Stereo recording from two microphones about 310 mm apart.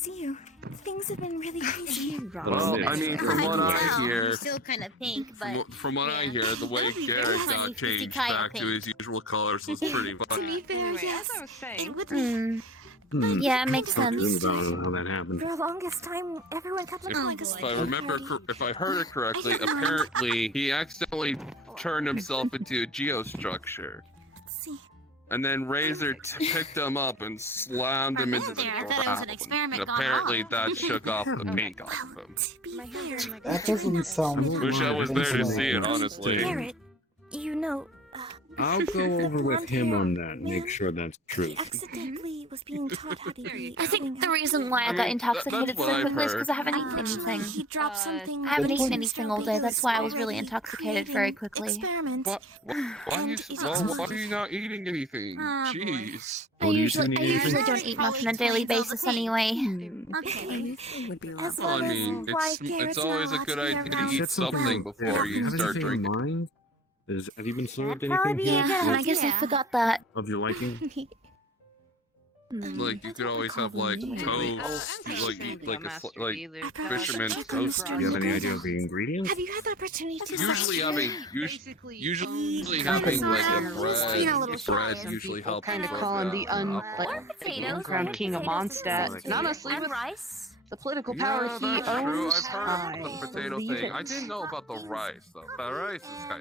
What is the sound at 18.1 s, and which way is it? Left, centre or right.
Speech, left.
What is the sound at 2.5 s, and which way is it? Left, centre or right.
Speech, centre.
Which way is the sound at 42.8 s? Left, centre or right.
Right.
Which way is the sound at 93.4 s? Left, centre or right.
Centre.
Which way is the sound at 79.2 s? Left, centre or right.
Right.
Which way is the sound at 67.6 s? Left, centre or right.
Left.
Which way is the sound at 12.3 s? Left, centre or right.
Centre.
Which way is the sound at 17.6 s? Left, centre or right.
Centre.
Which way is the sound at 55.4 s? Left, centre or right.
Right.